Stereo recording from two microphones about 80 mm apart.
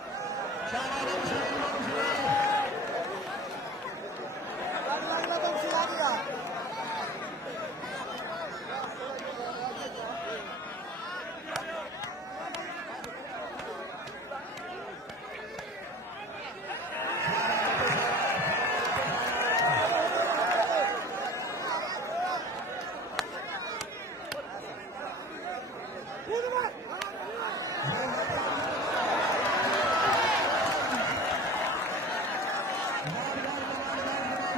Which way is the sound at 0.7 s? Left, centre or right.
Centre.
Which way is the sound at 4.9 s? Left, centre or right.
Right.